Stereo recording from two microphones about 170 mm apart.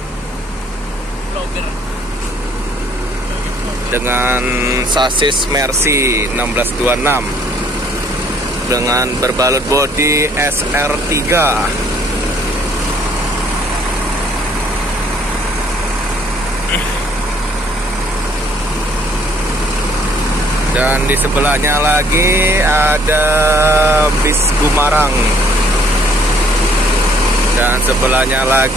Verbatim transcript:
dengan sasis Mercy enam belas dua puluh enam dengan berbalut bodi S R tiga. Dan di sebelahnya lagi ada bis Gumarang. Dan sebelahnya lagi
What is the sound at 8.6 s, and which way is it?
Speech, 20° right (ahead or behind).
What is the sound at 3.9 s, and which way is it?
Speech, 15° right (ahead or behind).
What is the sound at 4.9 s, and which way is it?
Speech, 25° right (ahead or behind).